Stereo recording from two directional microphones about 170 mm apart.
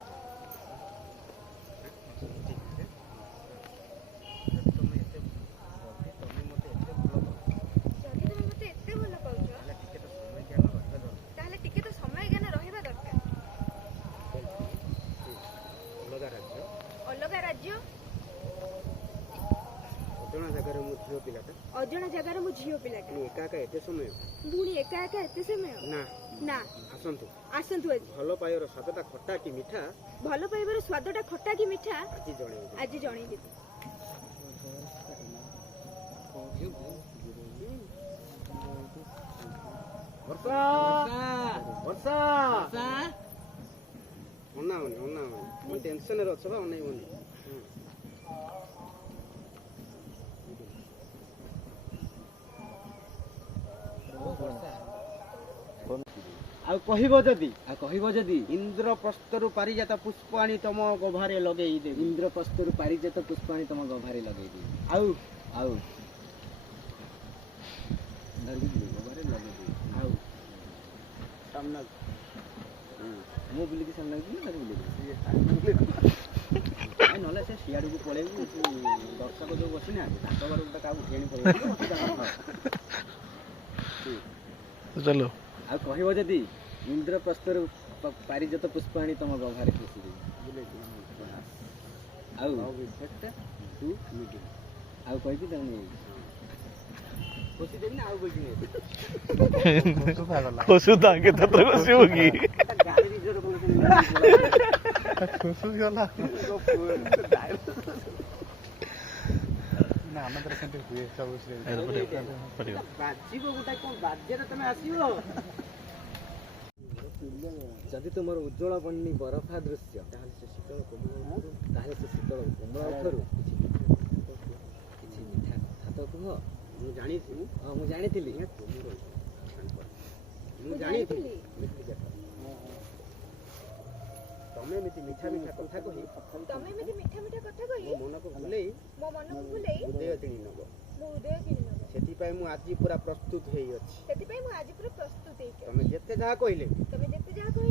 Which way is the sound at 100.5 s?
55° right (ahead or behind).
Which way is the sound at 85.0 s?
50° right (ahead or behind).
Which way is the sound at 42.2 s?
10° right (ahead or behind).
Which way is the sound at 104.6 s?
15° right (ahead or behind).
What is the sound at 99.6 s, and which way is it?
Speech, 45° right (ahead or behind).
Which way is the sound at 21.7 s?
10° right (ahead or behind).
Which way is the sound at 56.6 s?
45° right (ahead or behind).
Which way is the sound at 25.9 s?
5° right (ahead or behind).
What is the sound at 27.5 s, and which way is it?
Speech, 10° right (ahead or behind).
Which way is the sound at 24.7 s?
10° right (ahead or behind).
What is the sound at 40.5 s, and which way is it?
Speech, 10° right (ahead or behind).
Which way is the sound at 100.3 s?
20° right (ahead or behind).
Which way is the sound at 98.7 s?
10° right (ahead or behind).